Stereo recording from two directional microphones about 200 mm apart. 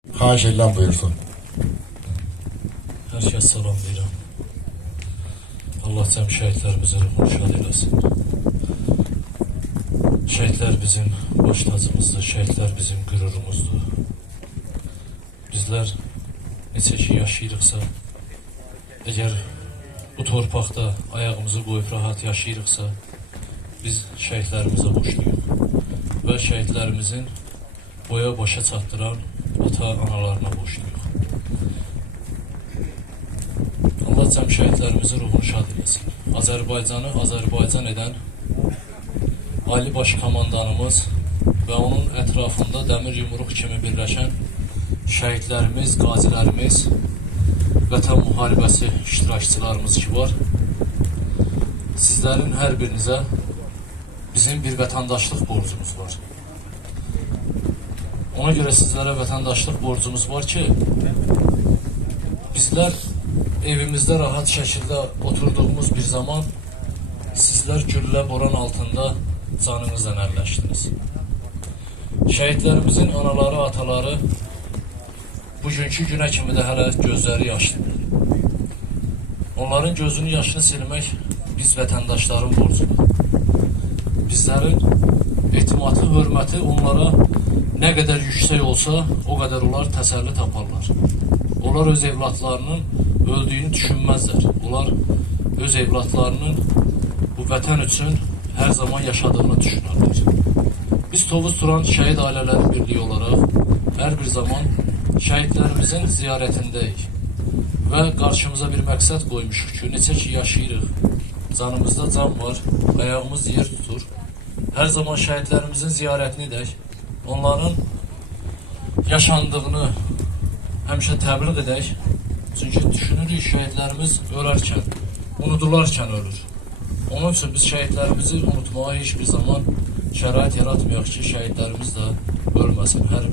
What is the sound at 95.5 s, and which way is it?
Speech, 25° left (ahead or behind).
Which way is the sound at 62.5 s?
20° left (ahead or behind).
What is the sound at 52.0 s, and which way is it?
Speech, 20° left (ahead or behind).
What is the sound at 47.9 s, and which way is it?
Speech, 20° left (ahead or behind).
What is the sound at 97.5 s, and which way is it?
Speech, 25° left (ahead or behind).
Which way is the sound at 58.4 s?
20° left (ahead or behind).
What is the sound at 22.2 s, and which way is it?
A man's voice, 25° left (ahead or behind).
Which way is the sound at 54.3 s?
20° left (ahead or behind).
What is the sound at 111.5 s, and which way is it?
A man's voice, 20° left (ahead or behind).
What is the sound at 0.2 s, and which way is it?
Speech, 30° left (ahead or behind).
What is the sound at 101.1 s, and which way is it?
Speech, 25° left (ahead or behind).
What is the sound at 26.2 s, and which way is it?
A man's voice, 25° left (ahead or behind).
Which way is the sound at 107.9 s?
25° left (ahead or behind).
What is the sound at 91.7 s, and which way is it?
Speech, 25° left (ahead or behind).